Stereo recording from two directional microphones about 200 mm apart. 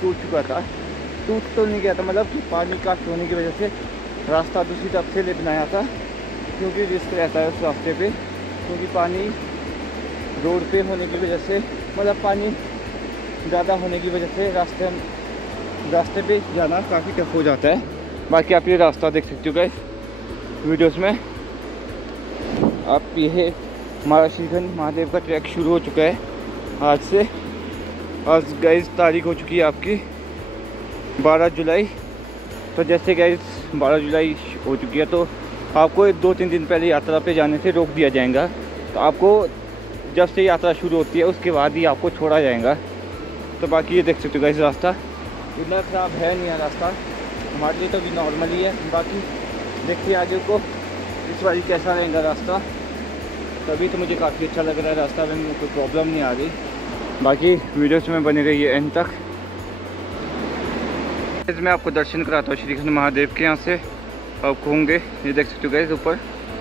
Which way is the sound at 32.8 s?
10° right (ahead or behind).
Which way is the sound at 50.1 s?
20° left (ahead or behind).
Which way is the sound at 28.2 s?
5° left (ahead or behind).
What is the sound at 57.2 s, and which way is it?
Speech, 20° left (ahead or behind).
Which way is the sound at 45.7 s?
35° left (ahead or behind).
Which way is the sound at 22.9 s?
25° right (ahead or behind).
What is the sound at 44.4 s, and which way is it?
Speech, centre (ahead or behind).